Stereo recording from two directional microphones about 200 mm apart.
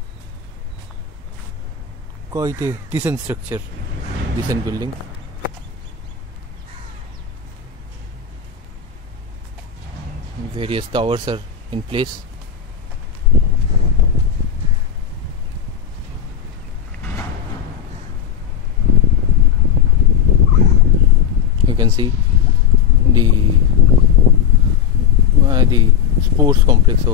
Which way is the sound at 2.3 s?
15° right (ahead or behind).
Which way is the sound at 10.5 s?
25° right (ahead or behind).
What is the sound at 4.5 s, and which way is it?
Speech, 20° right (ahead or behind).